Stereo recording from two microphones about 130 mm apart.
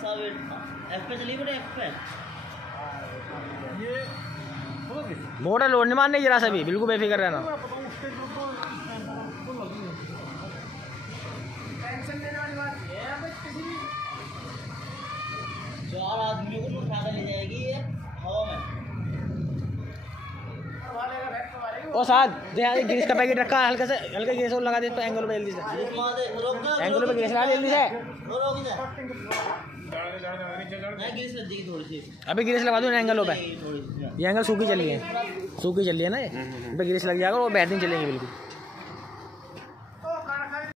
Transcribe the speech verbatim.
सब एफ पे चली बेटा, एफ पे ये मोटर लोड नहीं मारने जरा सभी, बिल्कुल बेफिक्र रहना। चार आदमियों को उठा कर ले जाएगी ये हवा में। ओ साथ जहाँ ग्रीस का पैकेट रखा, हल्का से हल्का ग्रीस और लगा दे तो एंगल पे जल्दी से, एंगल पे ग्रीस लगा दे जल्दी से। ग्रीस लग जाएगी थोड़ी सी, अभी ग्रीस लगा दो ना एंगलों पे। ये एंगल सूखी चली है, सूखी चली है ना, ये पे ग्रीस लग जाएगा और बेहतरीन चलेंगे बिल्कुल।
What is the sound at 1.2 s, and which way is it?
Speech, 50° right (ahead or behind).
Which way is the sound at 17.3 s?
60° right (ahead or behind).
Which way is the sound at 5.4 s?
5° left (ahead or behind).